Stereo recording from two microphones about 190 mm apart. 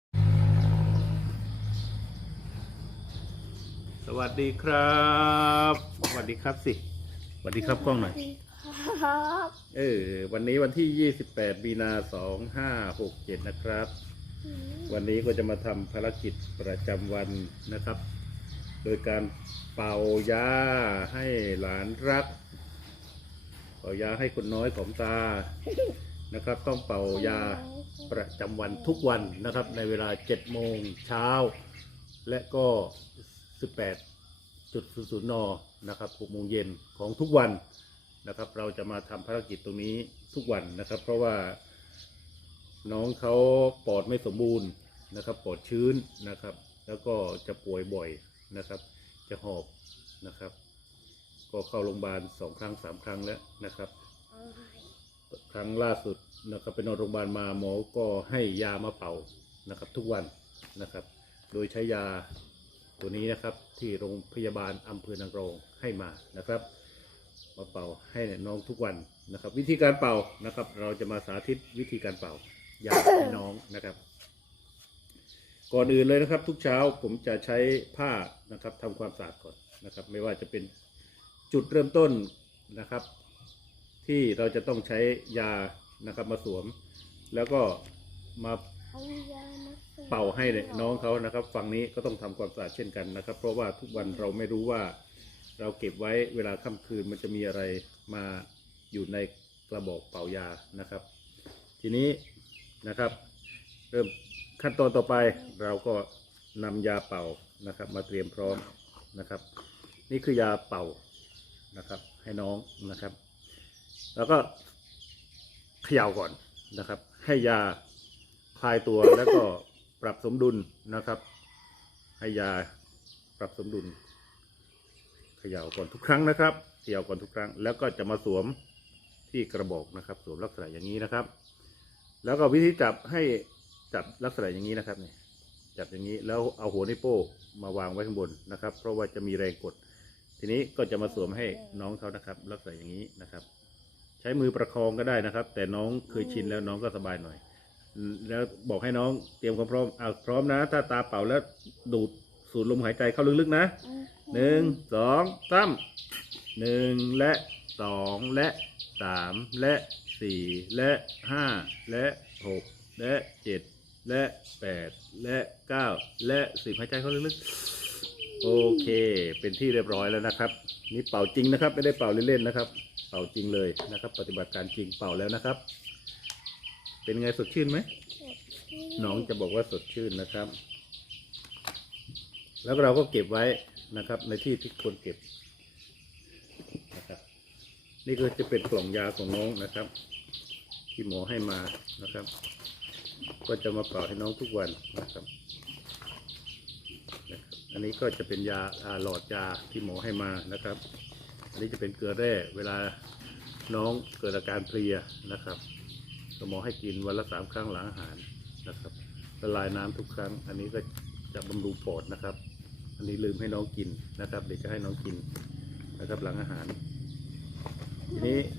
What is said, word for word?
สวัสดีครับสวัสดีครับสิสวัสดีครับกล้องหน่อยครับเออวันนี้วันที่ยี่สิบแปดมีนาสองห้าหกเจ็ดนะครับวันนี้ก็จะมาทำภารกิจประจำวันนะครับโดยการเป่ายาให้หลานรักเป่ายาให้คนน้อยของตานะครับต้องเป่ายาประจำวันทุกวันนะครับในเวลาเจ็ดโมงเช้าและก็สิบแปดจุดศูนย์ศูนย์นนะครับหกโมงเย็นของทุกวันนะครับเราจะมาทำภารกิจตรงนี้ทุกวันนะครับเพราะว่าน้องเขาปอดไม่สมบูรณ์นะครับปอดชื้นนะครับแล้วก็จะป่วยบ่อยนะครับจะหอบนะครับก็เข้าโรงพยาบาลสองครั้งสามครั้งแล้วนะครับครั้งล่าสุดนะครับไปนอนโรงพยาบาลมาหมอก็ให้ยามาเป่านะครับทุกวันนะครับโดยใช้ยาตัวนี้นะครับที่โรงพยาบาลอำเภอนางรองให้มานะครับมาเป่าให้น้องทุกวันนะครับวิธีการเป่านะครับเราจะมาสาธิตวิธีการเป่ายาให้น้องนะครับก่อนอื่นเลยนะครับทุกเช้าผมจะใช้ผ้านะครับทำความสะอาดก่อนนะครับไม่ว่าจะเป็นจุดเริ่มต้นนะครับที่เราจะต้องใช้ยานะครับมาสวมแล้วก็มาเป่าให้น้องเขานะครับฝั่งนี้ก็ต้องทำความสะอาดเช่นกันนะครับเพราะว่าทุกวันเราไม่รู้ว่าเราเก็บไว้เวลาค่ำคืนมันจะมีอะไรมาอยู่ในกระบอกเป่ายานะครับทีนี้นะครับเริ่มขั้นตอนต่อไปเราก็นำยาเป่านะครับมาเตรียมพร้อมนะครับนี่คือยาเป่านะครับให้น้องนะครับแล้วก็เขย่าก่อนนะครับให้ยาคลายตัวแล้วก็ปรับสมดุลนะครับให้ยาปรับสมดุลเขย่าก่อนทุกครั้งนะครับเขย่าก่อนทุกครั้งแล้วก็จะมาสวมที่กระบอกนะครับสวมลักษณะอย่างนี้นะครับแล้วก็วิธีจับให้จับลักษณะอย่างนี้นะครับเนี่ยจับอย่างนี้แล้วเอาหัวนิ้วโป้งมาวางไว้ข้างบนนะครับเพราะว่าจะมีแรงกดทีนี้ก็จะมาสวมให้น้องเขานะครับลักษณะอย่างนี้นะครับใช้มือประคองก็ได้นะครับแต่น้องเคยชินแล้วน้องก็สบายหน่อยแล้วบอกให้น้องเตรียมความพร้อมเอาพร้อมนะถ้าตาเป่าแล้วดูดสูดลมหายใจเข้าลึกๆนะหนึ่งสองสามหนึ่งและสองและสามและสี่และห้าและหกและเจ็ดและแปดและเก้าและสิบหายใจเข้าลึกๆโอเคเป็นที่เรียบร้อยแล้วนะครับนี่เป่าจริงนะครับไม่ได้เป่าเล่นๆนะครับเป่าจริงเลยนะครับปฏิบัติการจริงเป่าแล้วนะครับเป็นไงสดชื่นไหมน้องจะบอกว่าสดชื่นนะครับแล้วเราก็เก็บไว้นะครับในที่ที่ควรเก็บนะครับนี่ก็จะเป็นกล่องยาของน้องนะครับที่หมอให้มานะครับก็จะมาเป่าให้น้องทุกวันนะครับอันนี้ก็จะเป็นยาหลอดยาที่หมอให้มานะครับอันนี้จะเป็นเกลือแร่เวลาน้องเกิดอาการเพลียนะครับหมอให้กินวันละสามครั้งหลังอาหารนะครับละลายน้ำทุกครั้งอันนี้ก็จะบำรุงปอดนะครับอันนี้ลืมให้น้องกินนะครับเดี๋ยวจะให้น้องกินนะครับหลังอาหารทีนี้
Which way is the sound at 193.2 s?
20° left (ahead or behind).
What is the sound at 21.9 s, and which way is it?
Speech, 15° left (ahead or behind).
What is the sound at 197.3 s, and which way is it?
Bird, 15° left (ahead or behind).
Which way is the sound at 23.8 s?
15° left (ahead or behind).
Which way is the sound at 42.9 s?
20° left (ahead or behind).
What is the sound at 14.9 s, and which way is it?
Speech, 20° left (ahead or behind).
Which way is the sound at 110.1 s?
10° left (ahead or behind).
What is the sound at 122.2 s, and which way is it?
Speech, 15° left (ahead or behind).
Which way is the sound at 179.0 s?
15° left (ahead or behind).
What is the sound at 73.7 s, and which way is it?
Cricket, 15° left (ahead or behind).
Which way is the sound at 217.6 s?
15° left (ahead or behind).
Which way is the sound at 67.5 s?
15° left (ahead or behind).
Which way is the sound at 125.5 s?
25° left (ahead or behind).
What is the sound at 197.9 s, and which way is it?
Speech, 15° left (ahead or behind).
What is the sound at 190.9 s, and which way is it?
Speech, 15° left (ahead or behind).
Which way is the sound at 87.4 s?
10° left (ahead or behind).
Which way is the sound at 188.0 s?
20° left (ahead or behind).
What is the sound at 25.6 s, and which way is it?
Speech, 5° right (ahead or behind).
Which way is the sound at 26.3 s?
15° left (ahead or behind).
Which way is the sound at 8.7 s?
10° right (ahead or behind).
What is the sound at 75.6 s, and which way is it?
Cricket, 15° left (ahead or behind).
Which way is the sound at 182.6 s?
20° left (ahead or behind).